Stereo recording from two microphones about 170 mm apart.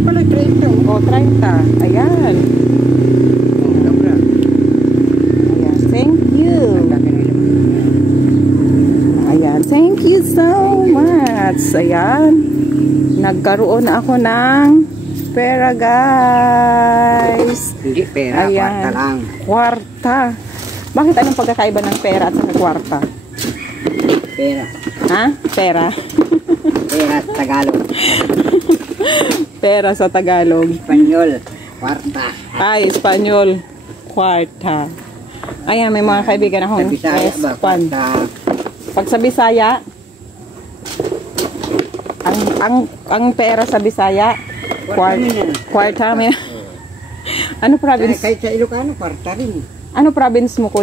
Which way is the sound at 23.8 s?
30° right (ahead or behind).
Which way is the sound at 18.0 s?
5° right (ahead or behind).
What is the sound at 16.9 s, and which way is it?
Child singing, 20° left (ahead or behind).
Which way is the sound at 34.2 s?
40° left (ahead or behind).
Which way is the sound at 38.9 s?
25° left (ahead or behind).